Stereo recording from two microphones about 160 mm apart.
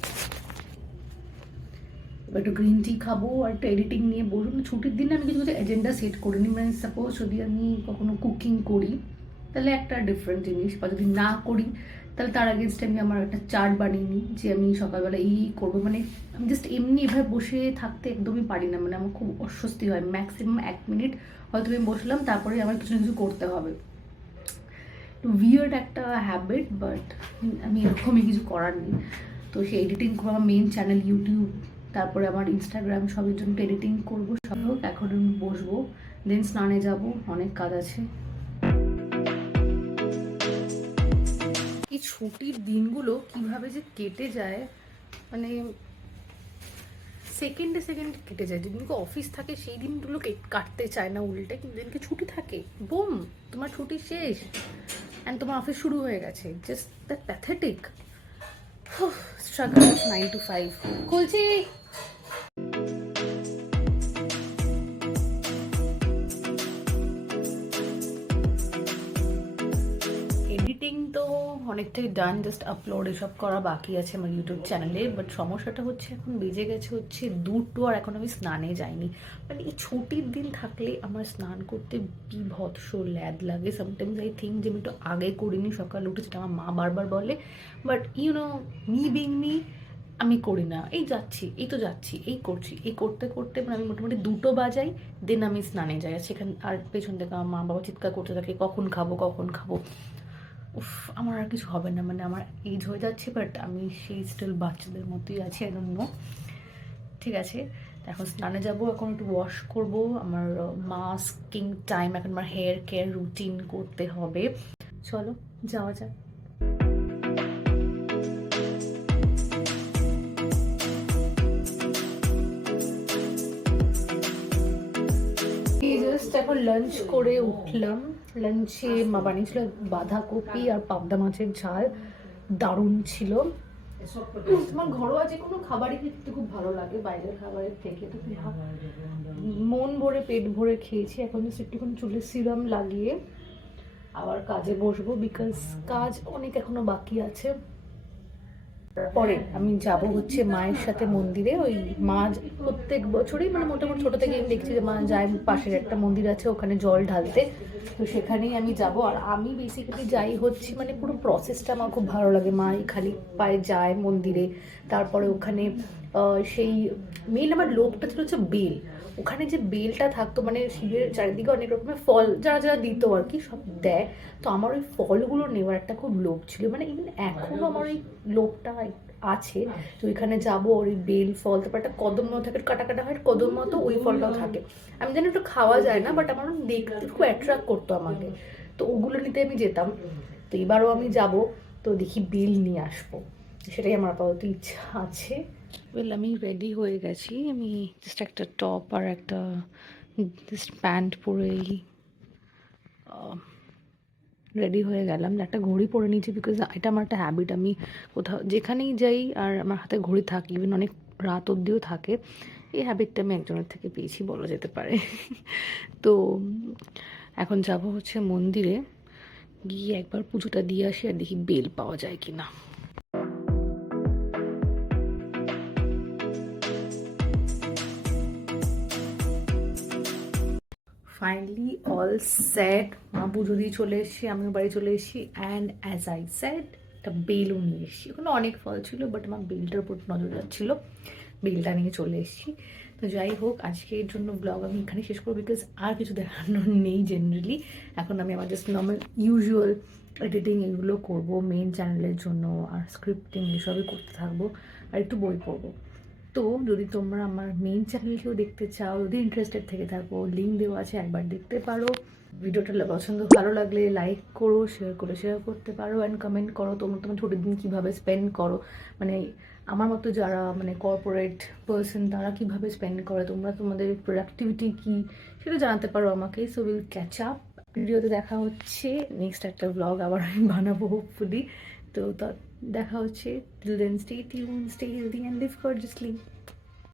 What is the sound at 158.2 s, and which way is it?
A woman's voice, 20° left (ahead or behind).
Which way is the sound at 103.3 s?
5° right (ahead or behind).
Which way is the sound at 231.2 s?
15° right (ahead or behind).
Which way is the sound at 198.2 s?
10° right (ahead or behind).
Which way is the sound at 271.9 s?
20° right (ahead or behind).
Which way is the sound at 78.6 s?
20° right (ahead or behind).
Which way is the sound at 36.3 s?
Centre (ahead or behind).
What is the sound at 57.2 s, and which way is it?
A woman's voice, 20° right (ahead or behind).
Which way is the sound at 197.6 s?
Centre (ahead or behind).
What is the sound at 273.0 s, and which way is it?
Speech, centre (ahead or behind).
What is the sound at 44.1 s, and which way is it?
Speech, centre (ahead or behind).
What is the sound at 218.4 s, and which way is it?
Speech, 20° right (ahead or behind).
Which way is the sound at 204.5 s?
15° right (ahead or behind).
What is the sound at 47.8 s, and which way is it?
A woman's voice, 15° right (ahead or behind).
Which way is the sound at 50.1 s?
5° right (ahead or behind).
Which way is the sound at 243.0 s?
15° right (ahead or behind).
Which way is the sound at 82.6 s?
10° right (ahead or behind).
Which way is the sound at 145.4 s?
Centre (ahead or behind).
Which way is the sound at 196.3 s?
25° right (ahead or behind).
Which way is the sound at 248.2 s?
15° right (ahead or behind).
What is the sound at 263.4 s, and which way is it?
A woman's voice, 20° right (ahead or behind).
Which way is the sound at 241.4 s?
15° right (ahead or behind).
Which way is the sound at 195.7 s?
40° right (ahead or behind).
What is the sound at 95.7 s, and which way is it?
Speech, 5° right (ahead or behind).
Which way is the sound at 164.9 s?
Centre (ahead or behind).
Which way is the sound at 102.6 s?
15° right (ahead or behind).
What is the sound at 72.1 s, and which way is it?
Speech, 15° right (ahead or behind).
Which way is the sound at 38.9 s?
Centre (ahead or behind).